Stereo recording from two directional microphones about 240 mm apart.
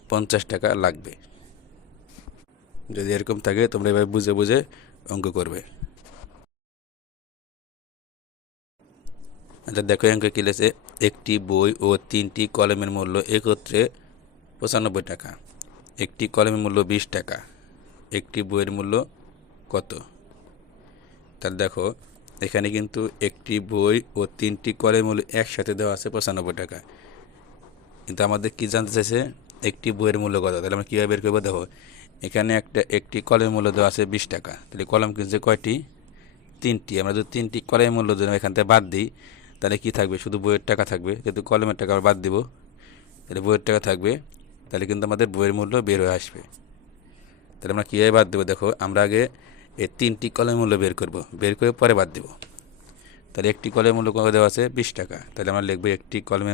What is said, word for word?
পঞ্চাশ টাকা লাগবে। যদি এরকম থাকে তোমরা এভাবে বুঝে বুঝে অঙ্ক করবে। আচ্ছা দেখো অঙ্ক কি লিখেছে, একটি বই ও তিনটি কলমের মূল্য একত্রে পঁচানব্বই টাকা, একটি কলমের মূল্য বিশ টাকা, একটি বইয়ের মূল্য কত? তাহলে দেখো এখানে কিন্তু একটি বই ও তিনটি কলমের মূল্য একসাথে দেওয়া আছে পঁচানব্বই টাকা, কিন্তু আমাদের কি জানতে চাইছে একটি বইয়ের মূল্য কত। তাহলে আমরা কীভাবে বের করবো, দেখো এখানে একটা একটি কলমের মূল্য দেওয়া আছে বিশ টাকা, তাহলে কলম কিনছে কয়টি? তিনটি। আমরা যদি তিনটি কলমের মূল্য যদি এখান থেকে বাদ দিই তাহলে কি থাকবে, শুধু বইয়ের টাকা থাকবে, যেহেতু কলমের টাকা আমরা বাদ দিব তাহলে বইয়ের টাকা থাকবে, তাহলে কিন্তু আমাদের বইয়ের মূল্য বের হয়ে আসবে। তাহলে আমরা কীভাবে বাদ দেবো, দেখো আমরা আগে এই তিনটি কলমের মূল্য বের করব, বের করে পরে বাদ দেব। তাহলে একটি কলমের মূল্য কত দেওয়া আছে? বিশ টাকা। তাহলে আমরা লিখবো একটি কলমের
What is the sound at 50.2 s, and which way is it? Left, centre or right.
Speech, left.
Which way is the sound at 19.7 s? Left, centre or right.
Left.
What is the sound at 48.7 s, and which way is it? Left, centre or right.
Speech, left.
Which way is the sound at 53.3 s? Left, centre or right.
Left.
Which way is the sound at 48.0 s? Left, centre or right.
Left.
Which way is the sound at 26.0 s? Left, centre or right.
Left.